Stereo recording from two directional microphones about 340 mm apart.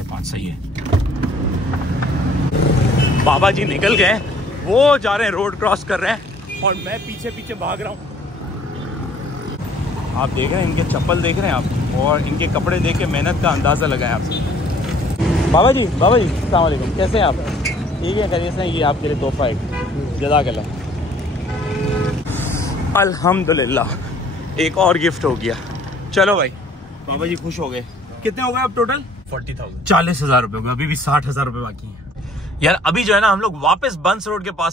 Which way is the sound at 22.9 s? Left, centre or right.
Centre.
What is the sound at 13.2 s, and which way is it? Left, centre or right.
Speech, centre.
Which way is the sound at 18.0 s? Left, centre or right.
Centre.